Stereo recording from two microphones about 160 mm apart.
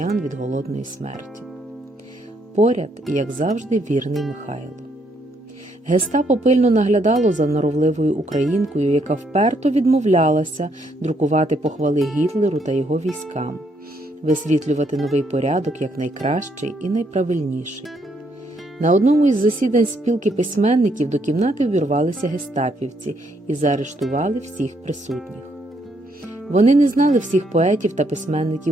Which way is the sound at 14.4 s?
45° right (ahead or behind).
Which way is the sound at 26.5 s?
45° right (ahead or behind).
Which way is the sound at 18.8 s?
50° right (ahead or behind).